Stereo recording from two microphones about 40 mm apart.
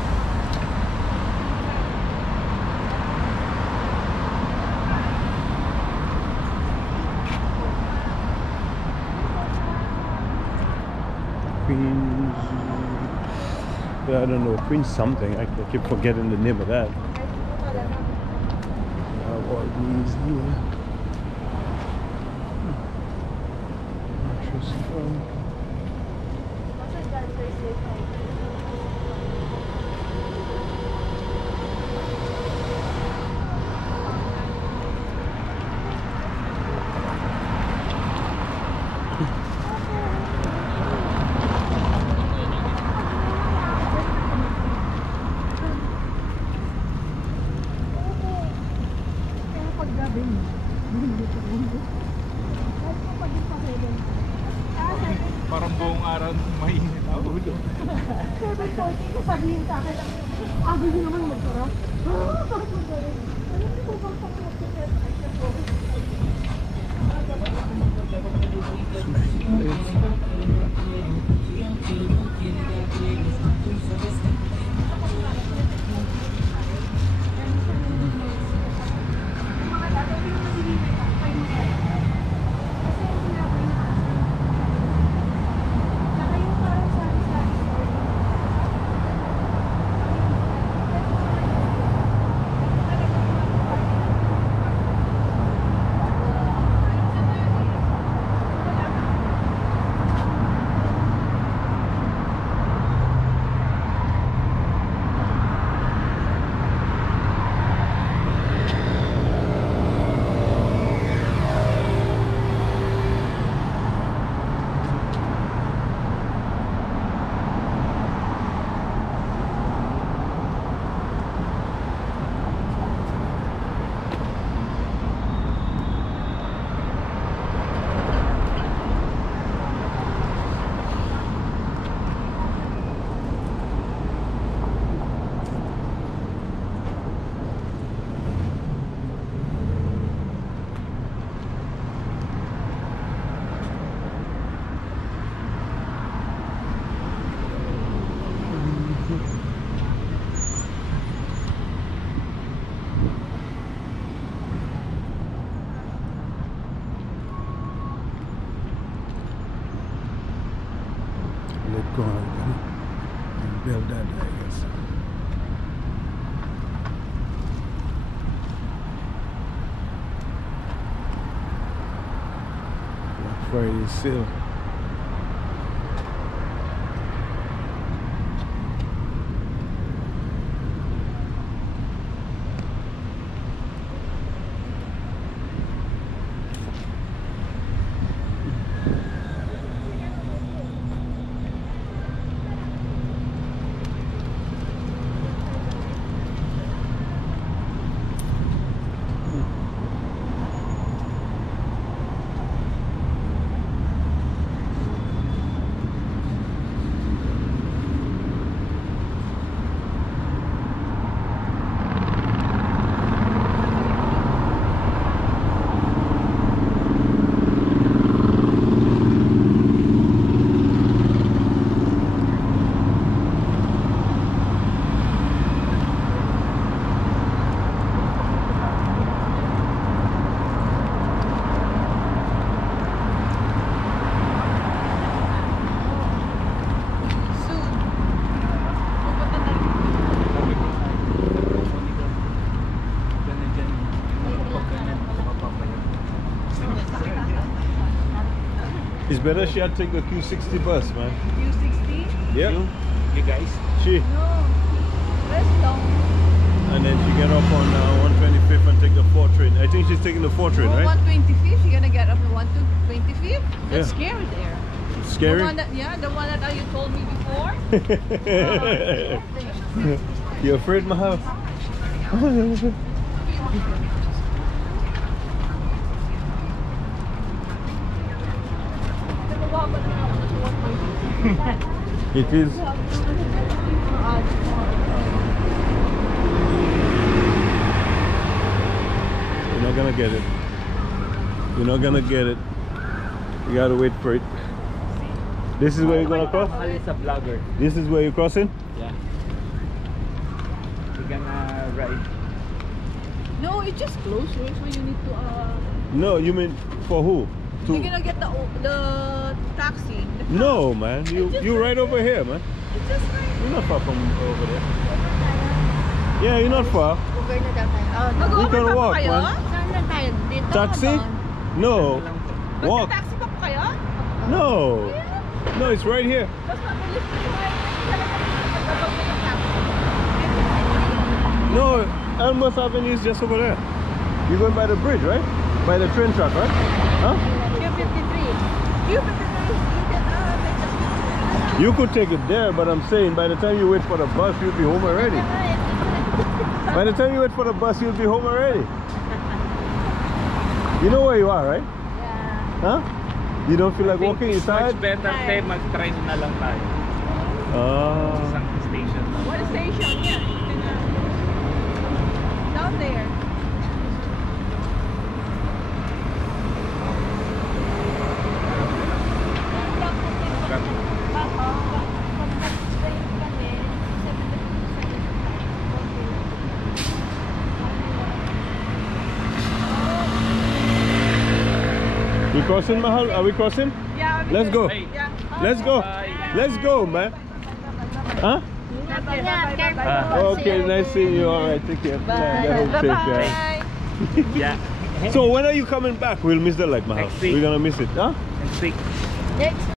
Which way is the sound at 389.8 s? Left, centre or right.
Right.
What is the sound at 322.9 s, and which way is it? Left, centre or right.
Hubbub, right.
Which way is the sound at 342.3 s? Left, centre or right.
Right.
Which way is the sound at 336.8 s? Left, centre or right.
Right.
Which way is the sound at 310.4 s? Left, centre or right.
Right.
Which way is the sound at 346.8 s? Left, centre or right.
Right.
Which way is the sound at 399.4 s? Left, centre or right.
Centre.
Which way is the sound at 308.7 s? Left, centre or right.
Right.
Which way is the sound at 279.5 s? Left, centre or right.
Right.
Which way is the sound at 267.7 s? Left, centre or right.
Right.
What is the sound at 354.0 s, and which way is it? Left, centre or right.
Speech, right.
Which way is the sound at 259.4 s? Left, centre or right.
Right.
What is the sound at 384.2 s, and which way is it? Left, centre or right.
Speech, right.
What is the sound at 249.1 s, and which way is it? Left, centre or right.
Speech, right.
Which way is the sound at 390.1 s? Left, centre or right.
Right.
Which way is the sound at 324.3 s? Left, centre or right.
Right.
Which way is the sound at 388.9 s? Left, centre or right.
Right.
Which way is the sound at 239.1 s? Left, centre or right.
Right.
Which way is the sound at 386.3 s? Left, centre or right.
Right.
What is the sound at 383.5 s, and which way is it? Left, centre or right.
Vehicle, right.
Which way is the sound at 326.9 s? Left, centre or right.
Centre.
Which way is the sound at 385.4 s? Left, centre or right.
Right.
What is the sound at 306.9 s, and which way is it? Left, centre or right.
Speech, right.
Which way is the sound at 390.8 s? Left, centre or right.
Right.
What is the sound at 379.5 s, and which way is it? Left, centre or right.
Vehicle, centre.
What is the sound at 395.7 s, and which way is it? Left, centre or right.
Speech, right.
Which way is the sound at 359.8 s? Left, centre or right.
Centre.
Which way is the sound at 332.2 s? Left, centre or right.
Right.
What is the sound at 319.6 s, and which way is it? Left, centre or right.
Vehicle, centre.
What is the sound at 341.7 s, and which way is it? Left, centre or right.
Speech, right.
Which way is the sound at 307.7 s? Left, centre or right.
Right.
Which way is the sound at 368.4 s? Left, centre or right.
Right.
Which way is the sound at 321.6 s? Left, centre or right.
Right.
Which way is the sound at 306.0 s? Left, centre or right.
Right.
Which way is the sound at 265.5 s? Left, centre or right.
Centre.